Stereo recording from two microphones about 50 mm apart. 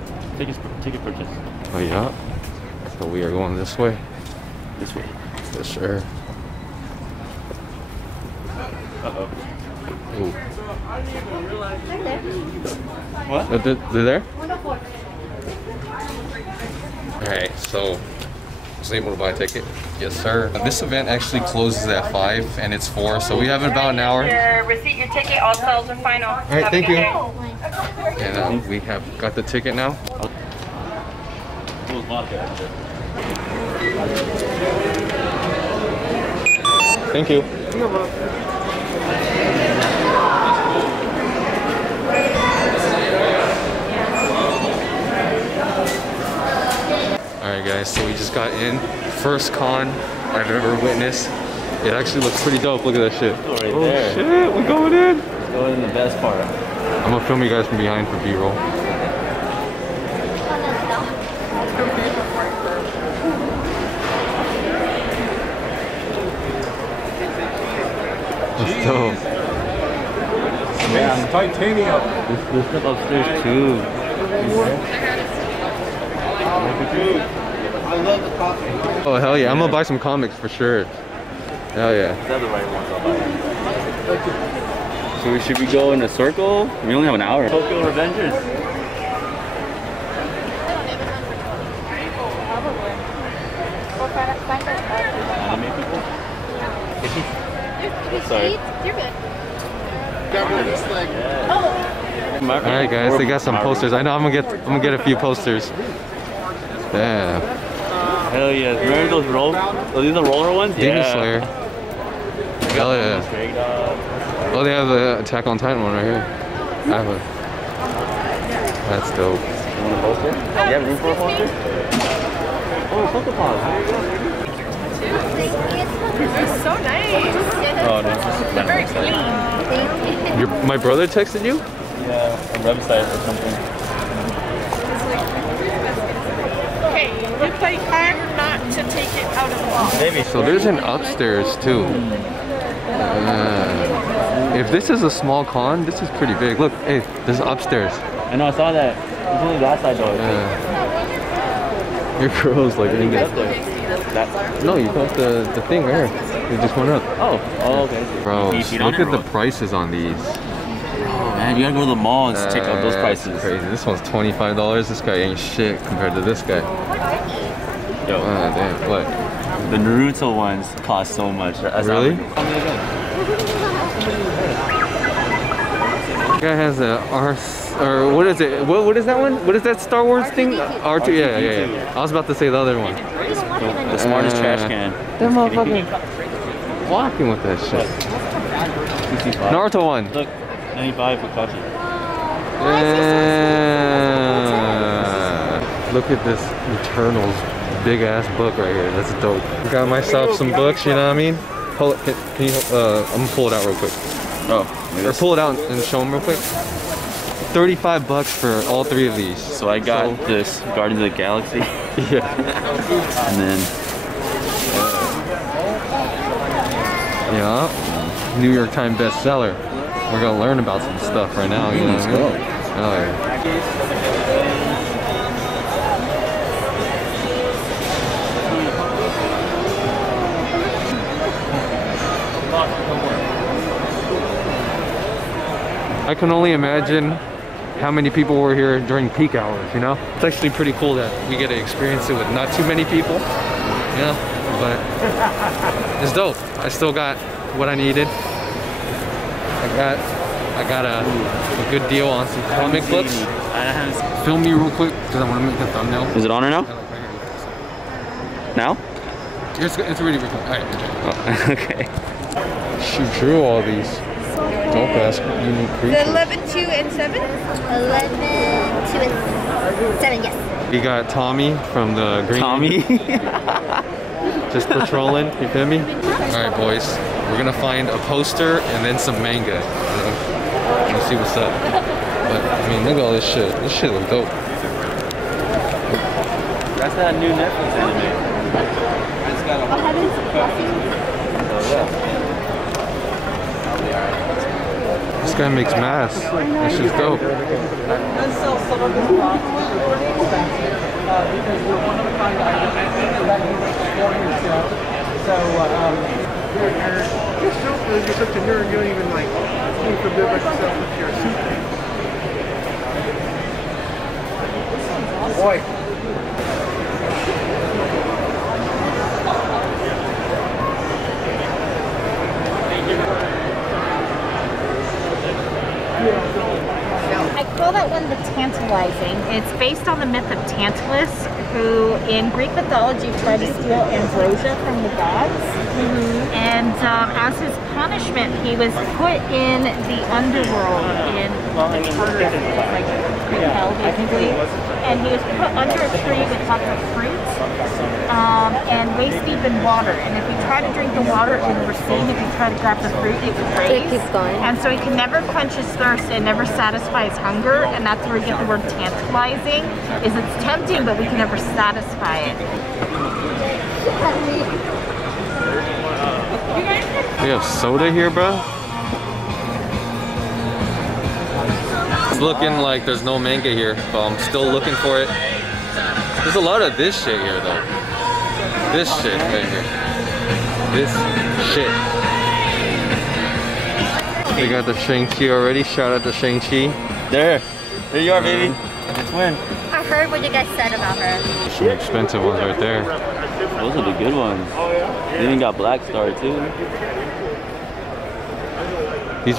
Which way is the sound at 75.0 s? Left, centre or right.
Centre.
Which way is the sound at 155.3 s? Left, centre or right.
Centre.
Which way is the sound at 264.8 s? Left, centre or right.
Centre.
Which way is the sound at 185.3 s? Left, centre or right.
Centre.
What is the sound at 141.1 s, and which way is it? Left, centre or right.
Speech, centre.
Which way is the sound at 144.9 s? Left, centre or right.
Right.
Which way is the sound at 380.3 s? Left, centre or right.
Centre.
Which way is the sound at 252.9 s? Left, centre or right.
Centre.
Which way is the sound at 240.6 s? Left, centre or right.
Centre.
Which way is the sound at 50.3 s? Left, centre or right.
Centre.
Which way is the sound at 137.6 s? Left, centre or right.
Centre.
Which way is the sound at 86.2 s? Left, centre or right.
Centre.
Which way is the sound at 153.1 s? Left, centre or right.
Left.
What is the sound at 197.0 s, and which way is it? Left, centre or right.
Speech, centre.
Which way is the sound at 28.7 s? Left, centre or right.
Centre.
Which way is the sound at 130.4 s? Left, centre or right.
Centre.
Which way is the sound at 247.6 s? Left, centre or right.
Centre.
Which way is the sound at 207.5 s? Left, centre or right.
Centre.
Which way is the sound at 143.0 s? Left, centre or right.
Centre.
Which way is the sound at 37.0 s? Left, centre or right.
Centre.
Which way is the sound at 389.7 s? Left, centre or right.
Right.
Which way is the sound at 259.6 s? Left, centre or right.
Centre.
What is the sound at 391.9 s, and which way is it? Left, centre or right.
Speech, centre.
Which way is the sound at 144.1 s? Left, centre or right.
Centre.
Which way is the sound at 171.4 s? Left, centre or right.
Centre.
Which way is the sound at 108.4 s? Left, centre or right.
Right.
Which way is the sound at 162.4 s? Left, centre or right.
Centre.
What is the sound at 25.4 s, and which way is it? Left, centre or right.
Speech, centre.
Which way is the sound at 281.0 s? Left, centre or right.
Centre.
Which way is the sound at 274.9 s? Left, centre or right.
Centre.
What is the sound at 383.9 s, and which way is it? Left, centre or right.
Speech, centre.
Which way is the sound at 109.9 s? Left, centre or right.
Right.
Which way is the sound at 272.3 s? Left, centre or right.
Left.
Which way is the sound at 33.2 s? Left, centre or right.
Centre.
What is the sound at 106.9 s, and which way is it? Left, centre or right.
Speech, centre.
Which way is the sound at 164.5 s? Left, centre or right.
Centre.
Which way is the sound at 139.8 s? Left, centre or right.
Centre.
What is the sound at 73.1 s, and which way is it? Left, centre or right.
Speech, right.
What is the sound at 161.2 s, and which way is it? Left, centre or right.
Speech, centre.